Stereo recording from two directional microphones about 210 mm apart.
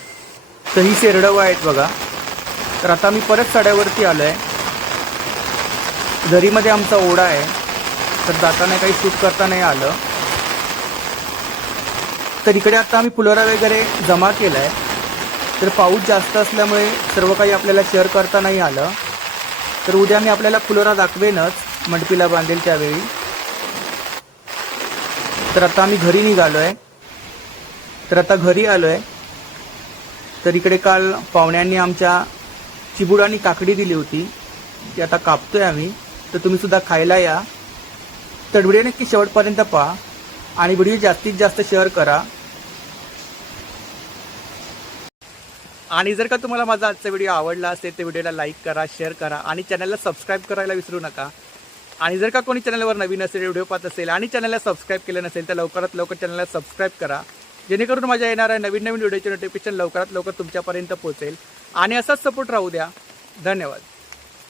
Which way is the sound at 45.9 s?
5° left (ahead or behind).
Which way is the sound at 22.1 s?
15° right (ahead or behind).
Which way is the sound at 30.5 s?
15° right (ahead or behind).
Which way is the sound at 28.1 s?
15° right (ahead or behind).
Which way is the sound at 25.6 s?
15° right (ahead or behind).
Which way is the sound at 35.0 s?
15° right (ahead or behind).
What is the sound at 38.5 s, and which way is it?
Speech, 15° right (ahead or behind).